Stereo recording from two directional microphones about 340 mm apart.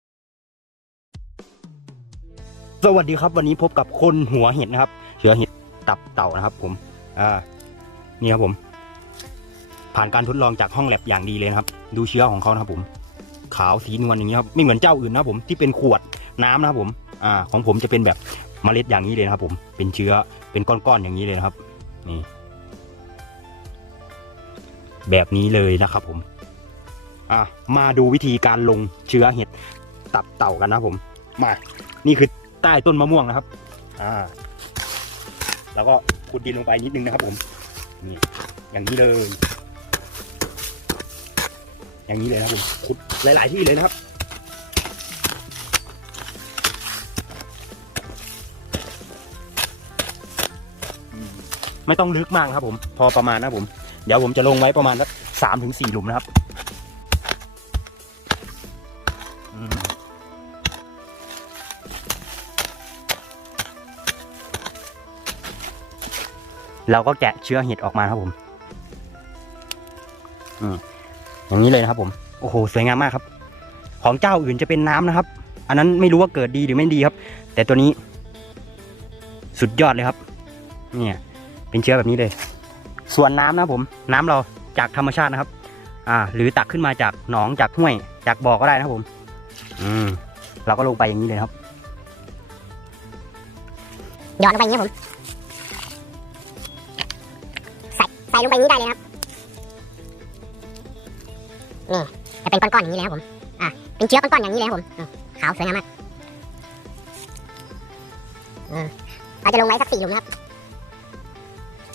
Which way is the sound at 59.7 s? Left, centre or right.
Centre.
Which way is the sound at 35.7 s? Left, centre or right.
Left.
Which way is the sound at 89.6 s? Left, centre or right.
Centre.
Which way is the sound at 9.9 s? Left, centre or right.
Centre.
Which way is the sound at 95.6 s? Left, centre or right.
Centre.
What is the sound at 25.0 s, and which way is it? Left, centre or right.
Speech, left.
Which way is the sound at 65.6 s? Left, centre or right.
Right.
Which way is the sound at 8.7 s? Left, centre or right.
Centre.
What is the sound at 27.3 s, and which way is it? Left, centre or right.
Speech, left.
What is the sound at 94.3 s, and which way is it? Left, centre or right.
Speech, centre.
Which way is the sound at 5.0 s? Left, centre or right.
Centre.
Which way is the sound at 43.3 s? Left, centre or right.
Left.